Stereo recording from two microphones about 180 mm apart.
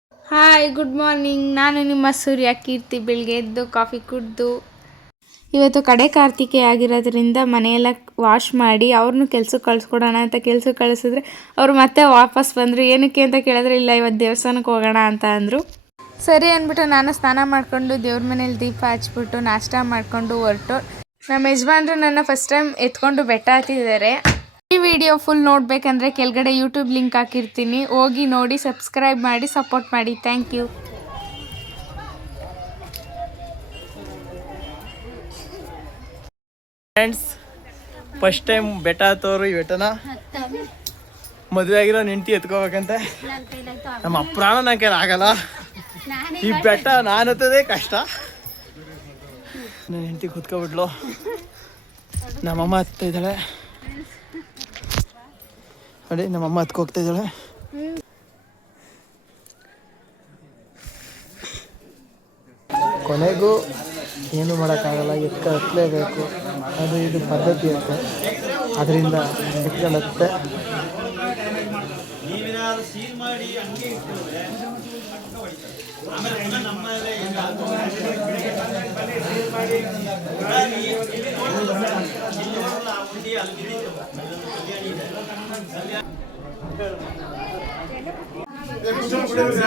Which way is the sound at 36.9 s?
Centre (ahead or behind).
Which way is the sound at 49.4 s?
5° left (ahead or behind).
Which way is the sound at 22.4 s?
15° right (ahead or behind).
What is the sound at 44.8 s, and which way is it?
Speech, 10° left (ahead or behind).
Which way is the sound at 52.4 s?
10° left (ahead or behind).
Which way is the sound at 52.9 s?
5° right (ahead or behind).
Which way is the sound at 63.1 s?
Centre (ahead or behind).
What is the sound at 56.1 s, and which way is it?
Speech, 5° left (ahead or behind).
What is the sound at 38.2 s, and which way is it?
Speech, 5° left (ahead or behind).